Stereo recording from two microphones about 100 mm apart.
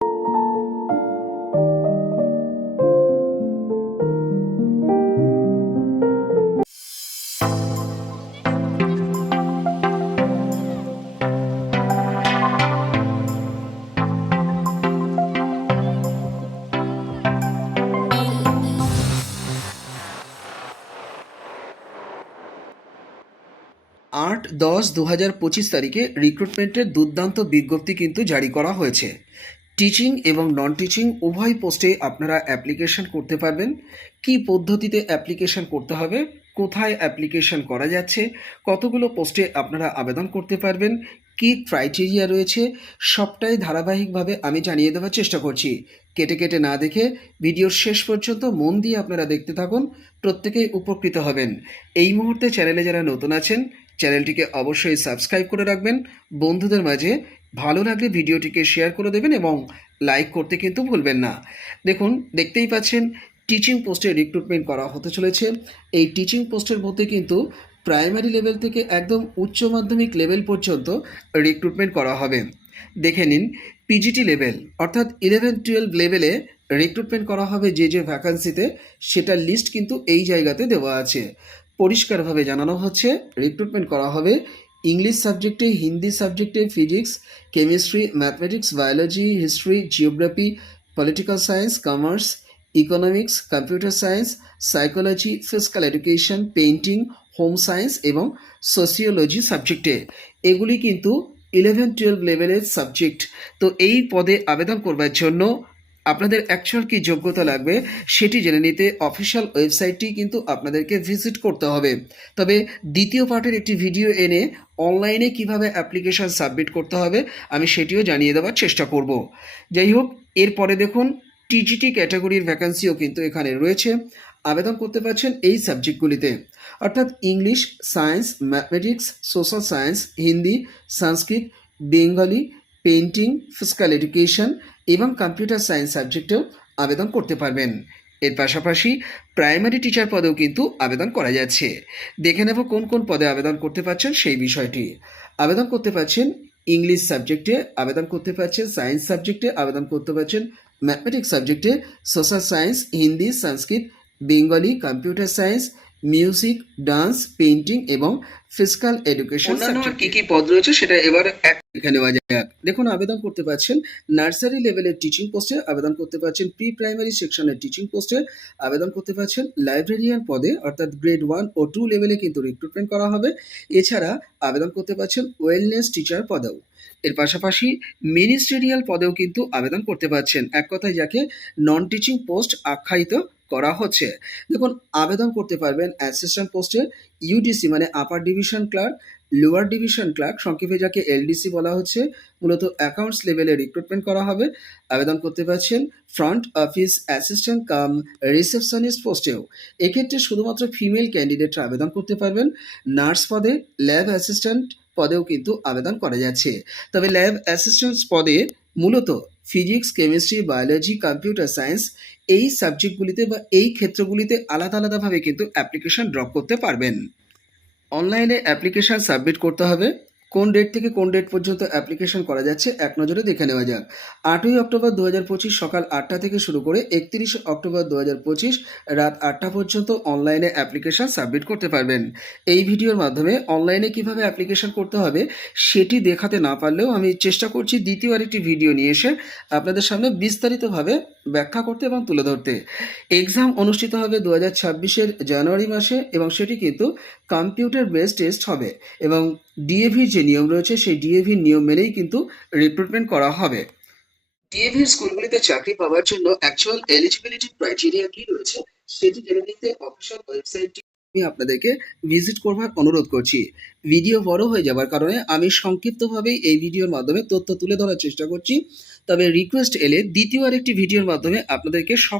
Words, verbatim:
আট দশ দু হাজার পঁচিশ তারিখে রিক্রুটমেন্টের দুর্দান্ত বিজ্ঞপ্তি কিন্তু জারি করা হয়েছে। টিচিং এবং নন টিচিং উভয় পোস্টে আপনারা অ্যাপ্লিকেশন করতে পারবেন। কি পদ্ধতিতে অ্যাপ্লিকেশন করতে হবে, কোথায় অ্যাপ্লিকেশন করা যাচ্ছে, কতগুলো পোস্টে আপনারা আবেদন করতে পারবেন, কি ক্রাইটেরিয়া রয়েছে, সবটাই ধারাবাহিকভাবে আমি জানিয়ে দেওয়ার চেষ্টা করছি। কেটে কেটে না দেখে ভিডিওর শেষ পর্যন্ত মন দিয়ে আপনারা দেখতে থাকুন, প্রত্যেকেই উপকৃত হবেন। এই মুহূর্তে চ্যানেলে যারা নতুন আছেন চ্যানেলটিকে অবশ্যই সাবস্ক্রাইব করে রাখবেন, বন্ধুদের মাঝে ভালো লাগলে ভিডিওটিকে শেয়ার করে দেবেন এবং লাইক করতে কিন্তু ভুলবেন না। দেখুন, দেখতেই পাচ্ছেন টিচিং পোস্টে রিক্রুটমেন্ট করা হতে চলেছে। এই টিচিং পোস্টের মধ্যে কিন্তু প্রাইমারি লেভেল থেকে একদম উচ্চ মাধ্যমিক লেভেল পর্যন্ত রিক্রুটমেন্ট করা হবে। দেখে নিন, পিজিটি লেভেল অর্থাৎ ইলেভেন টুয়েলভ লেভেলে রিক্রুটমেন্ট করা হবে যে যে ভ্যাকান্সিতে, সেটার লিস্ট কিন্তু এই জায়গাতে দেওয়া আছে। পরিষ্কারভাবে জানানো হচ্ছে রিক্রুটমেন্ট করা হবে ইংলিশ সাবজেক্টে, হিন্দি সাবজেক্টে, physics, chemistry, mathematics, biology, history, geography, political science, commerce, economics, computer science, psychology, physical education, painting, home science এবং সোশিওলজি সাবজেক্টে। এগুলি কিন্তু ইলেভেন টুয়েলভ লেভেলের সাবজেক্ট। তো এই পদে আবেদন করবার জন্য আপনাদের অ্যাকচুয়াল কী যোগ্যতা লাগবে সেটি জেনে নিতে অফিসিয়াল ওয়েবসাইটটি কিন্তু আপনাদেরকে ভিজিট করতে হবে। তবে দ্বিতীয় পার্টের একটি ভিডিও এনে অনলাইনে কিভাবে অ্যাপ্লিকেশন সাবমিট করতে হবে আমি সেটিও জানিয়ে দেওয়ার চেষ্টা করব। যাই হোক, এরপরে দেখুন টিজিটি ক্যাটাগরির ভ্যাকান্সিও কিন্তু এখানে রয়েছে। আবেদন করতে পারছেন এই সাবজেক্টগুলিতে, অর্থাৎ English, science, mathematics, social science, Hindi, সংস্কৃত, বেঙ্গলি, পেইন্টিং, ফিজিক্যাল এডুকেশন এবং কম্পিউটার সায়েন্স সাবজেক্টেও আবেদন করতে পারবেন। এর পাশাপাশি প্রাইমারি টিচার পদেও কিন্তু আবেদন করা যাচ্ছে। দেখে নেব কোন কোন পদে আবেদন করতে পারছেন সেই বিষয়টি। আবেদন করতে পারছেন ইংলিশ সাবজেক্টে, আবেদন করতে পারছেন সায়েন্স সাবজেক্টে, আবেদন করতে পারছেন ম্যাথমেটিক্স সাবজেক্টে, সোশ্যাল সায়েন্স, হিন্দি, সংস্কৃত, Bengali, computer science, music, dance, painting এবং ফিজিক্যাল এডুকেশন। কি কি পদ রয়েছে সেটা এবার এখানে নেওয়া যাক। দেখুন, আবেদন করতে পারছেন নার্সারি লেভেলের টিচিং পোস্টে, আবেদন করতে পারছেন প্রি প্রাইমারি সেকশনের টিচিং পোস্টে, আবেদন করতে পারছেন লাইব্রেরিয়ান পদে অর্থাৎ গ্রেড ওয়ান ও টু লেভেলে কিন্তু রিক্রুটমেন্ট করা হবে। এছাড়া আবেদন করতে পারছেন ওয়েলনেস টিচার পদেও। এর পাশাপাশি মিনিস্টেরিয়াল পদেও কিন্তু আবেদন করতে পারছেন, এক কথায় যাকে নন টিচিং পোস্ট আখ্যায়িত করা হচ্ছে। দেখুন, আবেদন করতে পারবেন অ্যাসিস্ট্যান্ট পোস্টে, ইউডিসি মানে আপার division clerk, lower division clerk সংক্ষেপে যাকে এলডিসি বলা হচ্ছে, মূলত অ্যাকাউন্টস লেভেলে রিক্রুটমেন্ট করা হবে। আবেদন করতে পারছেন front office assistant cum receptionist পোস্টেও। এক্ষেত্রে শুধুমাত্র ফিমেল ক্যান্ডিডেটরা আবেদন করতে পারবেন। নার্স পদে, ল্যাব অ্যাসিস্ট্যান্ট পদেও কিন্তু আবেদন করা যাচ্ছে। তবে ল্যাব অ্যাসিস্ট্যান্ট পদে মূলত physics, chemistry, biology, computer science এই সাবজেক্টগুলিতে বা এই ক্ষেত্রগুলিতে আলাদা আলাদাভাবে কিন্তু অ্যাপ্লিকেশন ড্রপ করতে পারবেন। অনলাইনে অ্যাপ্লিকেশন সাবমিট করতে হবে। কোন ডেট থেকে কোন ডেট পর্যন্ত অ্যাপ্লিকেশন করা যাচ্ছে এক নজরে দেখে নেওয়া যাক। আটই অক্টোবর দু হাজার পঁচিশ সকাল আটটা থেকে শুরু করে একত্রিশে অক্টোবর দু হাজার পঁচিশ রাত আটটা পর্যন্ত অনলাইনে অ্যাপ্লিকেশন সাবমিট করতে পারবেন। এই ভিডিওর মাধ্যমে অনলাইনে কিভাবে অ্যাপ্লিকেশন করতে হবে সেটি দেখাতে না পারলেও আমি চেষ্টা করছি দ্বিতীয় আরেকটি ভিডিও নিয়ে এসে আপনাদের সামনে বিস্তারিতভাবে ব্যাখ্যা করতে এবং তুলে ধরতে। এক্সাম অনুষ্ঠিত হবে দু হাজার ছাব্বিশের জানুয়ারি মাসে এবং সেটি কিন্তু কম্পিউটার বেসড টেস্ট হবে এবং ডিএভির যে নিয়ম রয়েছে সেই ডিএভির নিয়ম মেনেই কিন্তু রিক্রুটমেন্ট করা হবে। ডিএভির স্কুলগুলিতে চাকরি পাওয়ার জন্য অ্যাকচুয়াল এলিজিবিলিটি ক্রাইটেরিয়া কি রয়েছে সেটি জেনে নিতে অফিসিয়াল ওয়েবসাইটটি আমি আপনাদেরকে ভিজিট করবার অনুরোধ করছি। ভিডিও বড় হয়ে যাওয়ার কারণে আমি সংক্ষিপ্তভাবেই এই ভিডিওর মাধ্যমে তথ্য তুলে ধরার চেষ্টা করছি। তবে রিকোয়েস্ট এলে দ্বিতীয় আরেকটি ভিডিওর মাধ্যমে আপনাদেরকে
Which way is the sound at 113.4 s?
5° right (ahead or behind).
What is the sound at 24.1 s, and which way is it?
Speech, 15° right (ahead or behind).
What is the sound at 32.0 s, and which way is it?
Speech, 15° right (ahead or behind).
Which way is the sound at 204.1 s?
40° right (ahead or behind).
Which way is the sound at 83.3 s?
45° right (ahead or behind).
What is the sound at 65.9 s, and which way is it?
Speech, 55° right (ahead or behind).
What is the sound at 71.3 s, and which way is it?
Speech, 15° right (ahead or behind).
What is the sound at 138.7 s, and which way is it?
Speech, 20° right (ahead or behind).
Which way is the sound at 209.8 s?
35° right (ahead or behind).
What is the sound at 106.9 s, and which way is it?
Speech, 20° right (ahead or behind).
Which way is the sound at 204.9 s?
25° right (ahead or behind).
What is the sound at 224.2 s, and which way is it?
Speech, 25° right (ahead or behind).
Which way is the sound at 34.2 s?
Centre (ahead or behind).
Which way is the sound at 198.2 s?
35° right (ahead or behind).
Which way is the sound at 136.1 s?
40° right (ahead or behind).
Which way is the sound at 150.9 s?
40° right (ahead or behind).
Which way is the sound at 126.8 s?
30° right (ahead or behind).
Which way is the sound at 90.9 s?
40° right (ahead or behind).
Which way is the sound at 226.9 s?
35° right (ahead or behind).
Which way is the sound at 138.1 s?
10° right (ahead or behind).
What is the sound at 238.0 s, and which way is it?
Speech, 20° right (ahead or behind).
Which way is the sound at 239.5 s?
Centre (ahead or behind).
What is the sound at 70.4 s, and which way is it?
Speech, 55° right (ahead or behind).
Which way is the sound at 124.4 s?
25° right (ahead or behind).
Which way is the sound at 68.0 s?
70° right (ahead or behind).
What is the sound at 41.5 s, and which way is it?
Speech, 5° right (ahead or behind).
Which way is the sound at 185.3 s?
35° right (ahead or behind).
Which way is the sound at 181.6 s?
20° right (ahead or behind).